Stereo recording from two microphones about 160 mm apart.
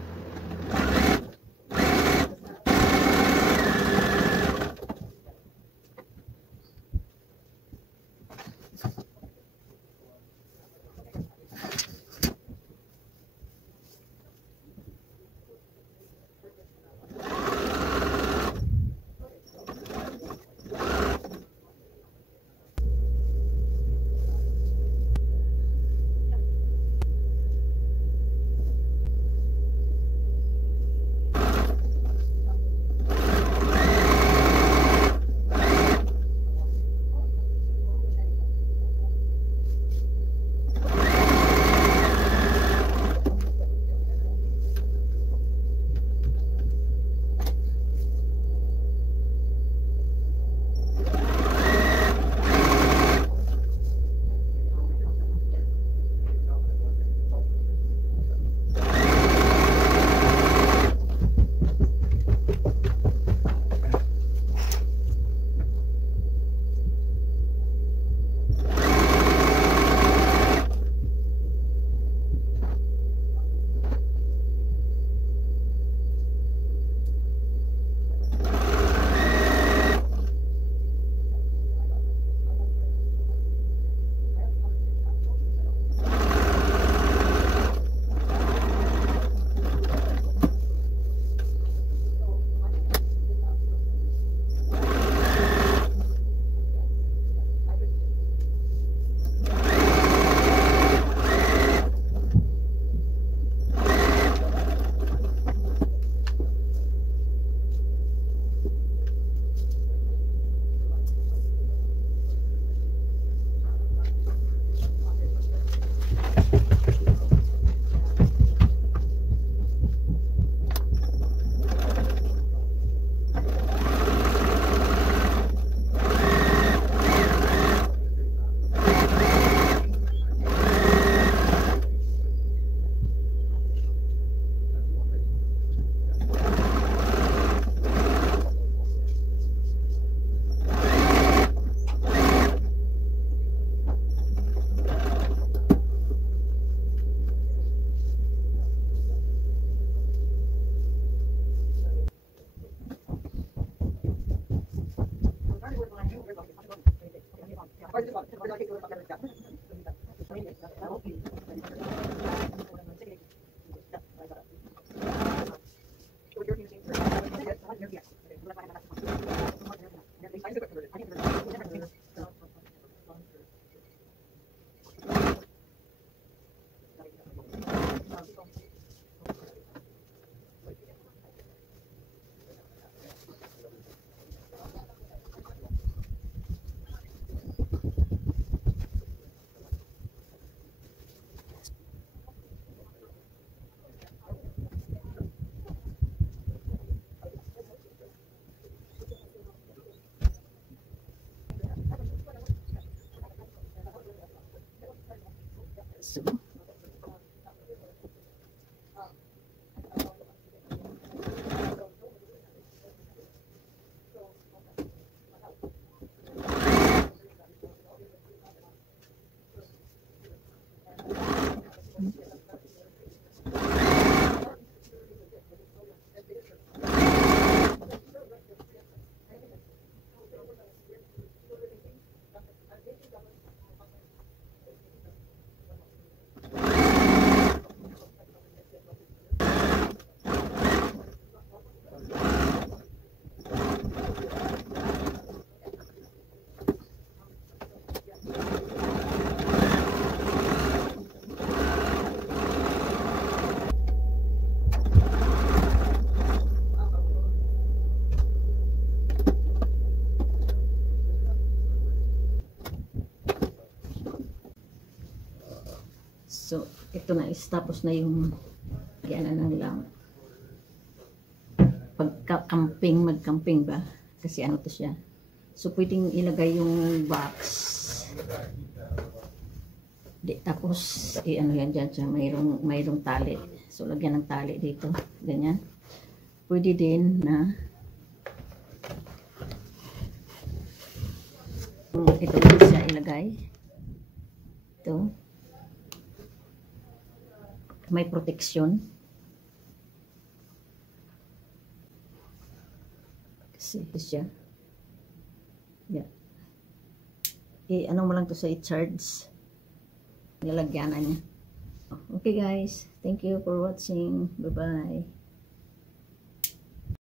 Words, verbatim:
So, ito na is tapos na yung yan na lang pagka-camping, mag-camping ba? Kasi ano to siya. So, pwedeng ilagay yung box. Di, tapos, eh, ano yan dyan siya, mayroong, mayroong tali. So, lagyan ng tali dito. Ganyan. Pwede din na ito lang siya ilagay. Ito. May protection kasi ito siya yeah. Eh, ano mo lang to sa i-charge lalagyanan niya. Okay guys, thank you for watching, bye bye.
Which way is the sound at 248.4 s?
10° right (ahead or behind).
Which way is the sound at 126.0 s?
10° right (ahead or behind).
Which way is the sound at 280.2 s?
Centre (ahead or behind).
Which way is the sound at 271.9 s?
5° right (ahead or behind).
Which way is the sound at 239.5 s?
15° right (ahead or behind).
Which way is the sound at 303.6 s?
5° right (ahead or behind).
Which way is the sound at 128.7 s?
10° right (ahead or behind).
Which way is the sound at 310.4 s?
5° left (ahead or behind).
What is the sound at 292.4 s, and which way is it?
Door, 50° right (ahead or behind).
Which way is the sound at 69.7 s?
10° right (ahead or behind).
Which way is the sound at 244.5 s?
20° right (ahead or behind).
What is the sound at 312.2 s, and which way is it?
A woman's voice, 5° left (ahead or behind).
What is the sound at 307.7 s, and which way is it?
Speech, 5° right (ahead or behind).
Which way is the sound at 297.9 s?
5° right (ahead or behind).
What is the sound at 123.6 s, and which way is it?
Vehicle, 10° right (ahead or behind).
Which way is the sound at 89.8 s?
10° right (ahead or behind).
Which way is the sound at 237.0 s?
20° right (ahead or behind).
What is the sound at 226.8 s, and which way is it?
Sewing machine, 20° right (ahead or behind).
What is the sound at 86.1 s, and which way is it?
Vehicle, 15° right (ahead or behind).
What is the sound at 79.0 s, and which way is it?
Sewing machine, 10° right (ahead or behind).